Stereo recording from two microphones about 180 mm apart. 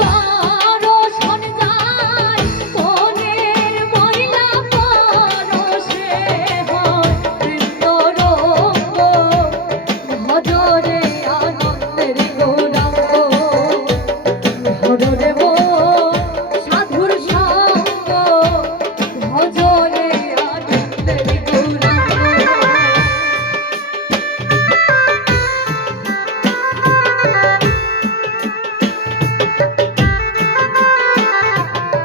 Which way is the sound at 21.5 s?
55° left (ahead or behind).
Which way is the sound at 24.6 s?
60° left (ahead or behind).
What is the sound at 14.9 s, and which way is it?
Music, 60° left (ahead or behind).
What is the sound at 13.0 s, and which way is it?
Music, 60° left (ahead or behind).